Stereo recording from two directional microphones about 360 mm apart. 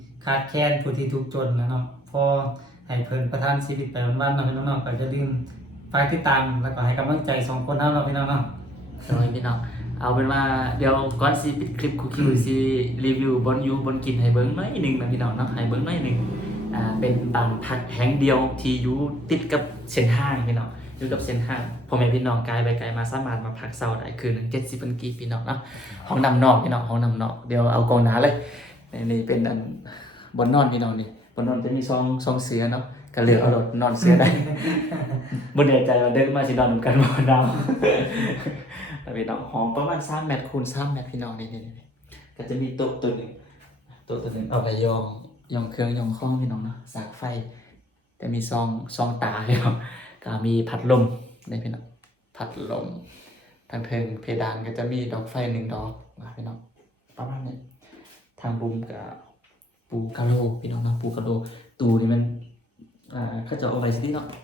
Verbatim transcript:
ขาดแคลนผู้ที่ทุกข์จนนะเนาะพอให้เพิ่นประทานชีวิตไปวันๆเนาะพี่น้องๆก็จะลืมฝากติดตามแล้วก็ให้กำลังใจสองคนเฮาเนาะพี่น้องเนาะสวัสดีพี่น้องเอาเป็นว่าเดี๋ยวก่อนสิปิดคลิปคุคิวสิรีวิวบนอยู่บนกินให้เบิ่งหน่อยนึงนะพี่น้องเนาะให้เบิ่งหน่อยนึงอ่าเป็นบ้านพักแห่งเดียวที่อยู่ติดกับเส้นทางพี่น้องอยู่กับเส้นทางพ่อแม่พี่น้องไกลไปไกลมาสามารถมาพักเซาได้คืนนึงเจ็ดสิบพันกีบพี่น้องเนาะห้องนำนอกพี่น้องห้องนำนอกเดี๋ยวเอากองหนาเลยนี่เป็นอันบนนอนพี่น้องนี่บนนอนจะมีซองซองเสือเนาะก็เลือกเอารถนอนเสือได้บ่แน่ใจว่าเดินมาสินอนนำกันบ่ดาวแต่พี่น้องห้องประมาณสามเมตรคูณสามเมตรพี่น้องนี่ๆก็จะมีโต๊ะตัวนึงโต๊ะตัวนึงเอาไปยองยองเครื่องยองข้องพี่น้องเนาะสากไฟแต่มีซองซองตาพี่น้องก็มีพัดลมได้พี่น้องพัดลมทางเพลงเพดานก็จะมีดอกไฟหนึ่งดอกนะพี่น้องประมาณนี้ทางบุมกับปูกะโลพี่น้องนะปูกะโลตูนี่มันอ่าเขาจะเอาไว้ที่นี่เนาะ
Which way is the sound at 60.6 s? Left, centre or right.
Centre.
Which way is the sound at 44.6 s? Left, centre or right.
Centre.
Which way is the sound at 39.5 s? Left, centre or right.
Centre.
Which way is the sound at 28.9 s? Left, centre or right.
Centre.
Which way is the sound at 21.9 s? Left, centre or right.
Centre.